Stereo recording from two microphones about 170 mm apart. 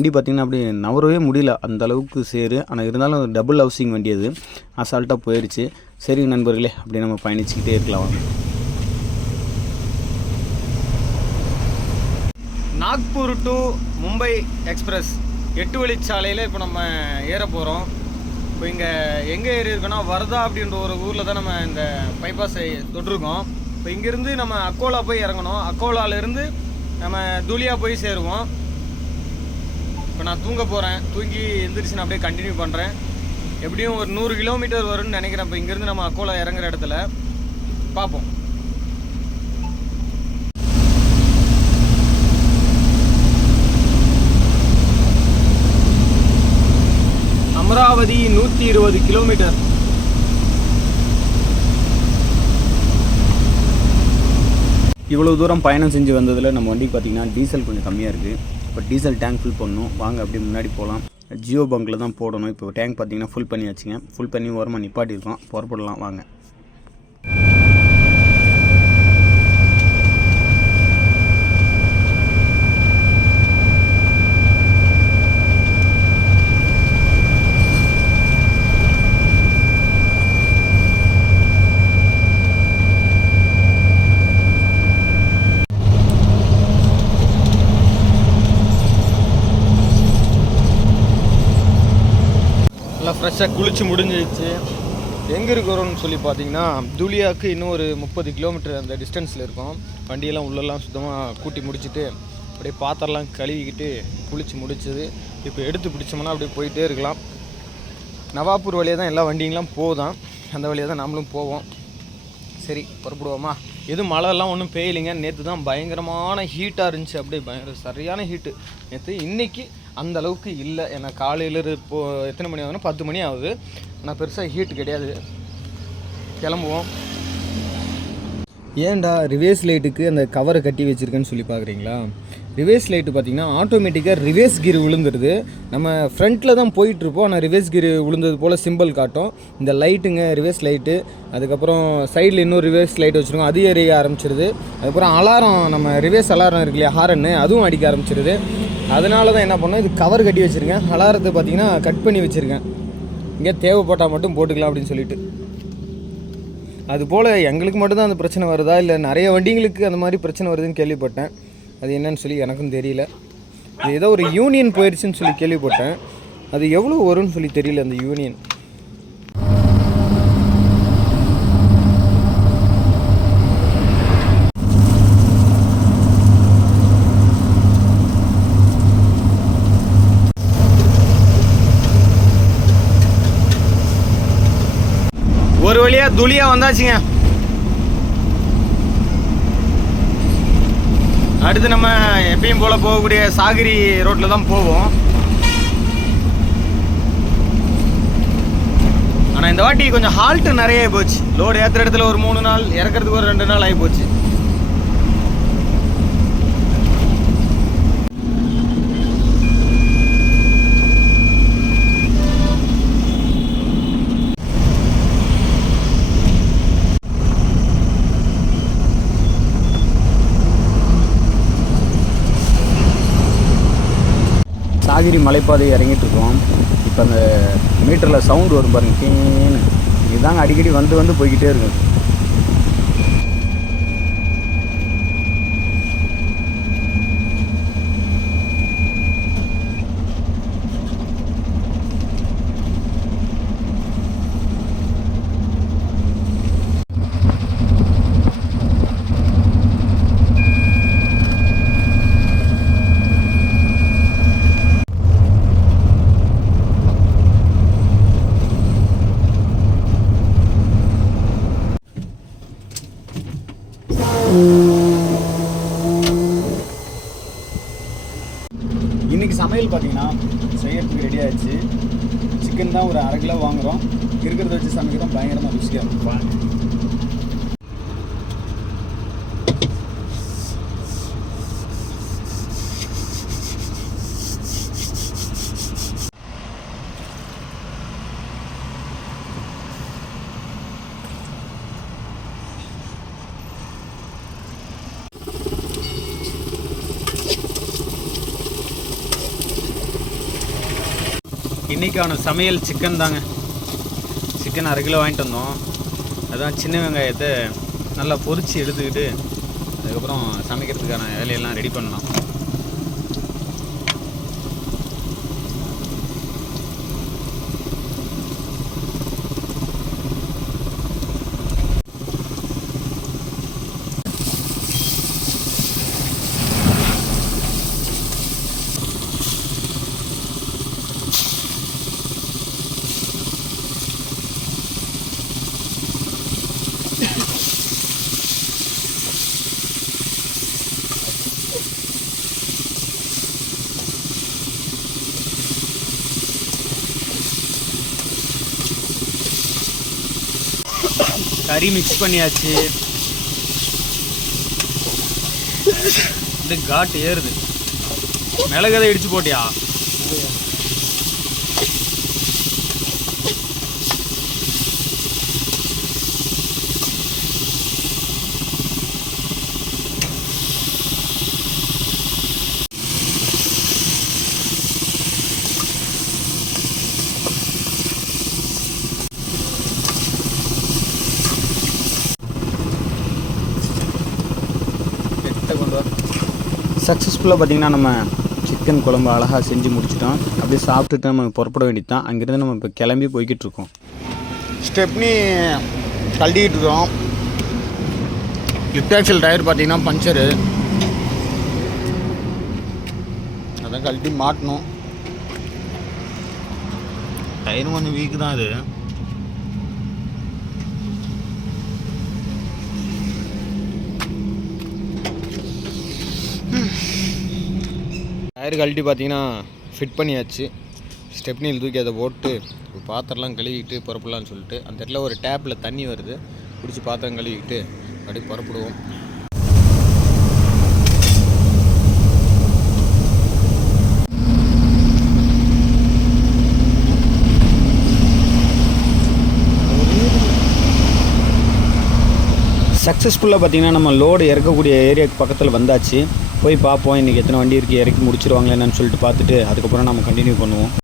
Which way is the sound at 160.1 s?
55° right (ahead or behind).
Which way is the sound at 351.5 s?
10° left (ahead or behind).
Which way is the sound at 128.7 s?
35° right (ahead or behind).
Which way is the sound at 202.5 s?
10° left (ahead or behind).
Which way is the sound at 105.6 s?
Centre (ahead or behind).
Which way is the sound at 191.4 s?
5° right (ahead or behind).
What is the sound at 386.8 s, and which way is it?
Speech, 25° left (ahead or behind).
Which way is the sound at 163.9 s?
80° right.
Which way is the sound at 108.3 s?
10° left (ahead or behind).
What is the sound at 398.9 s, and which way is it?
Speech, 10° left (ahead or behind).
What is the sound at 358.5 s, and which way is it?
Speech, 5° left (ahead or behind).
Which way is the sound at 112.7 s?
5° left (ahead or behind).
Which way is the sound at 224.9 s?
25° left (ahead or behind).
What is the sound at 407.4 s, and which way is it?
Speech, 5° right (ahead or behind).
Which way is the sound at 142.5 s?
45° right (ahead or behind).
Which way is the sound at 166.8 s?
45° right (ahead or behind).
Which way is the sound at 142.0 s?
40° right (ahead or behind).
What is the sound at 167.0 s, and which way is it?
Speech, 65° right (ahead or behind).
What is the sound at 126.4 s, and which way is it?
Speech, 5° left (ahead or behind).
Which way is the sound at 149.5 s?
40° right (ahead or behind).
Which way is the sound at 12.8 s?
Centre (ahead or behind).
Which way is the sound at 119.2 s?
5° left (ahead or behind).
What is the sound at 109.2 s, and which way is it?
Speech, centre (ahead or behind).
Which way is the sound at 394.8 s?
10° left (ahead or behind).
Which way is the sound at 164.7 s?
90° right.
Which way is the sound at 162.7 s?
Centre (ahead or behind).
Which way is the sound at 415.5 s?
5° left (ahead or behind).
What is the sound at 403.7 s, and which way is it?
Speech, 5° left (ahead or behind).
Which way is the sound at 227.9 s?
15° left (ahead or behind).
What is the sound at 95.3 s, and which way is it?
Speech, 10° left (ahead or behind).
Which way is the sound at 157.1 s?
65° right (ahead or behind).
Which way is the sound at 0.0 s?
20° left (ahead or behind).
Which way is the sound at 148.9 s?
90° right.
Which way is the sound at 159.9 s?
40° right (ahead or behind).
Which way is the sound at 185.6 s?
5° right (ahead or behind).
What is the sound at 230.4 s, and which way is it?
Speech, 15° left (ahead or behind).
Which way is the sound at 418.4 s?
Centre (ahead or behind).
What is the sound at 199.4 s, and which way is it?
Speech, 5° right (ahead or behind).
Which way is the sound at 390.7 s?
25° left (ahead or behind).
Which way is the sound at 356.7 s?
10° left (ahead or behind).